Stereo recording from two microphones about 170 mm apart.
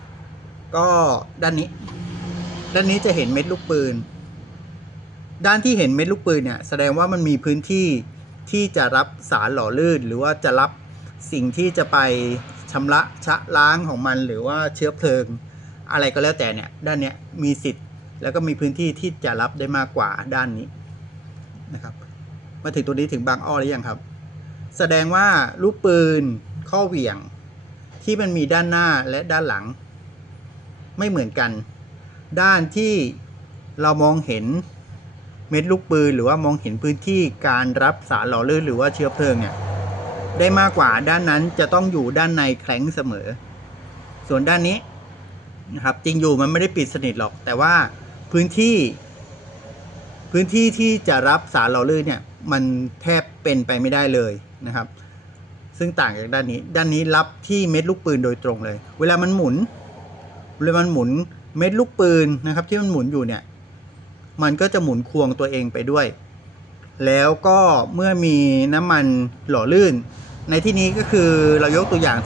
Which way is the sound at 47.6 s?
15° left (ahead or behind).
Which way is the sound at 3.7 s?
15° left (ahead or behind).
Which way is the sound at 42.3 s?
20° left (ahead or behind).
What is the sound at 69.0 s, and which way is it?
A man's voice, 25° left (ahead or behind).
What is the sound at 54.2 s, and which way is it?
A man's voice, 15° left (ahead or behind).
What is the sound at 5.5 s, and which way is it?
Speech, 10° left (ahead or behind).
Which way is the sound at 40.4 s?
15° left (ahead or behind).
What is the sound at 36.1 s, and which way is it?
A man's voice, 15° left (ahead or behind).